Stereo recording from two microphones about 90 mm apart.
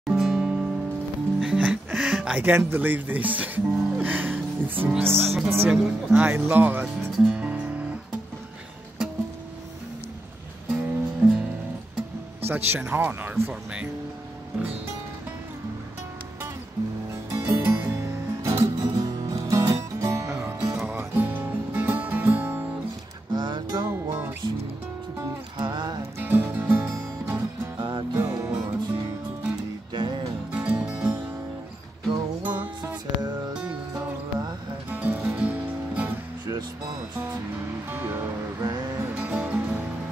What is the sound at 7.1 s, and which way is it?
Speech, 10° right (ahead or behind).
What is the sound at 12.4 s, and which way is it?
Speech, 25° right (ahead or behind).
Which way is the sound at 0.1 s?
5° right (ahead or behind).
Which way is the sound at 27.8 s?
55° right (ahead or behind).